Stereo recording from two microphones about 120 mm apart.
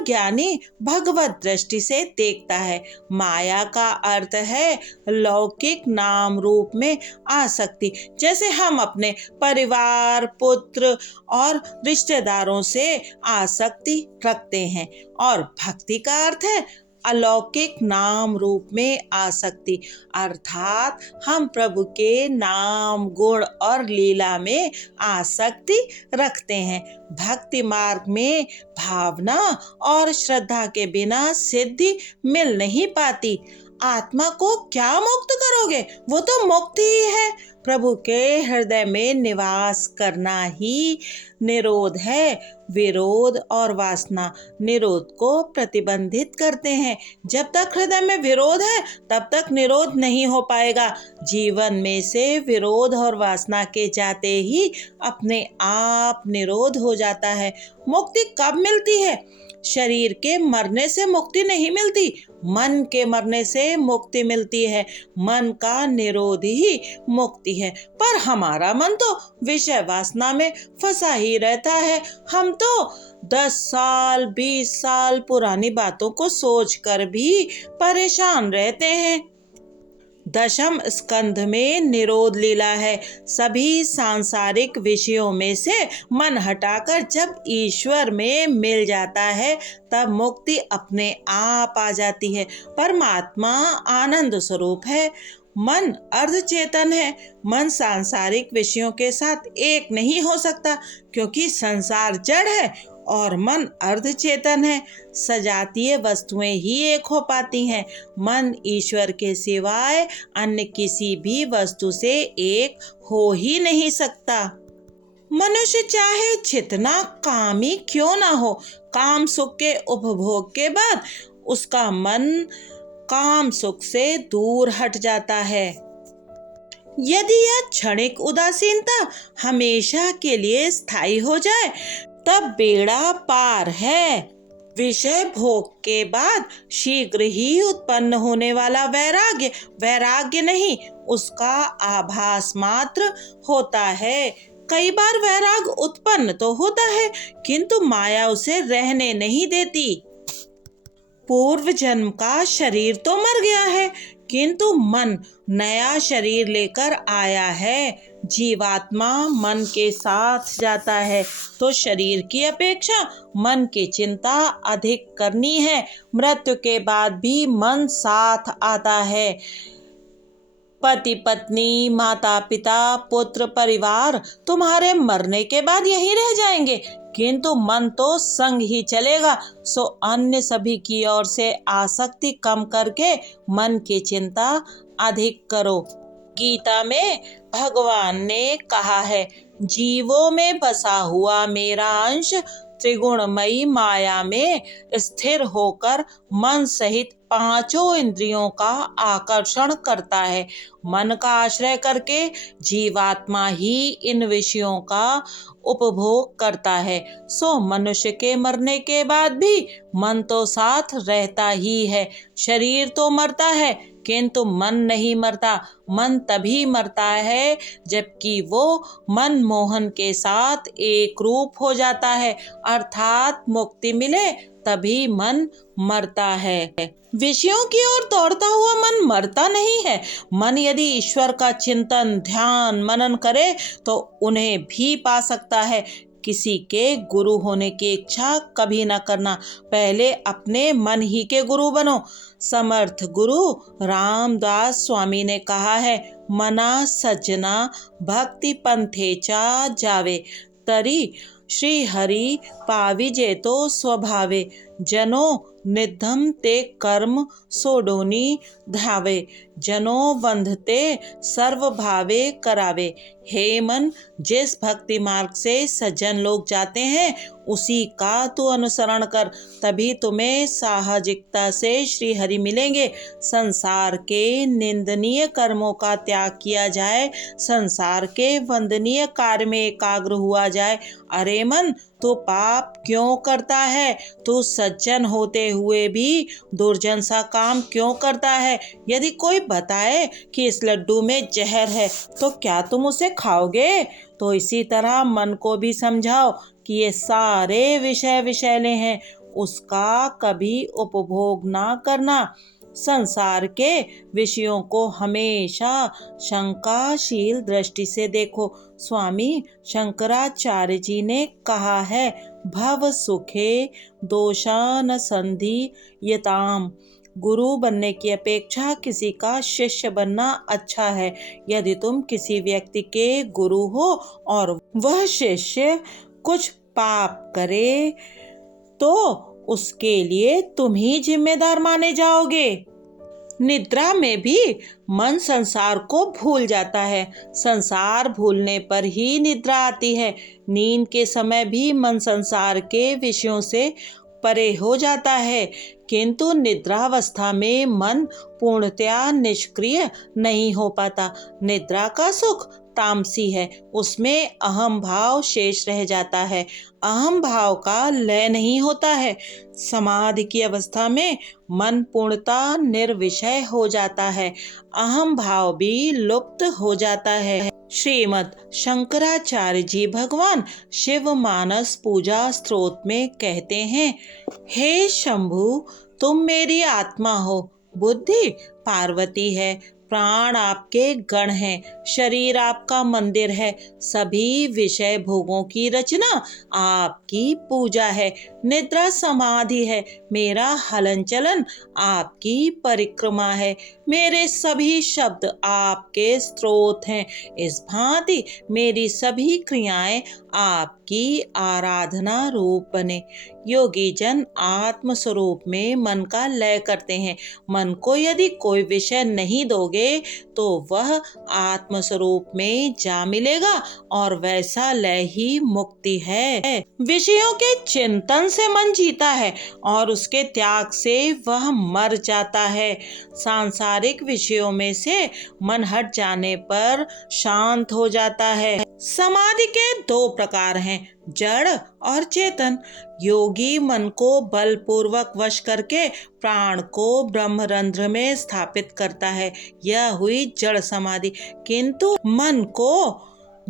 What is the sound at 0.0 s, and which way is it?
Speech, 50° right (ahead or behind).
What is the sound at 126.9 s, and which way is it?
A woman's voice, 70° right (ahead or behind).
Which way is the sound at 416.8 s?
45° right (ahead or behind).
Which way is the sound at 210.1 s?
40° right (ahead or behind).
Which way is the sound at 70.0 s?
50° right (ahead or behind).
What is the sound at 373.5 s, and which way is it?
Speech, 50° right (ahead or behind).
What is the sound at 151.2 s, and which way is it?
Speech, 70° right (ahead or behind).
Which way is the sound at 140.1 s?
70° right (ahead or behind).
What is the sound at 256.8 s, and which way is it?
Speech, 50° right (ahead or behind).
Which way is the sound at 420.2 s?
45° right (ahead or behind).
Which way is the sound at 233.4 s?
50° right (ahead or behind).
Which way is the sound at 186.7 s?
45° right (ahead or behind).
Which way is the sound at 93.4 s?
65° right (ahead or behind).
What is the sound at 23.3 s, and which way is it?
Speech, 40° right (ahead or behind).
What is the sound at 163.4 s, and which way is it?
Speech, 45° right (ahead or behind).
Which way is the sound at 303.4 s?
60° right (ahead or behind).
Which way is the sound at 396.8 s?
55° right (ahead or behind).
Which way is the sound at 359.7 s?
65° right (ahead or behind).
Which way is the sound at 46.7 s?
55° right (ahead or behind).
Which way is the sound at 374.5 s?
65° right (ahead or behind).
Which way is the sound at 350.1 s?
40° right (ahead or behind).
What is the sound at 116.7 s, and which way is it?
Speech, 65° right (ahead or behind).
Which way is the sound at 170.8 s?
35° right (ahead or behind).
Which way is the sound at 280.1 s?
55° right (ahead or behind).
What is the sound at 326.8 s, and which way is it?
Speech, 70° right (ahead or behind).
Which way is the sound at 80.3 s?
60° right (ahead or behind).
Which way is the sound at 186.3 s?
50° right (ahead or behind).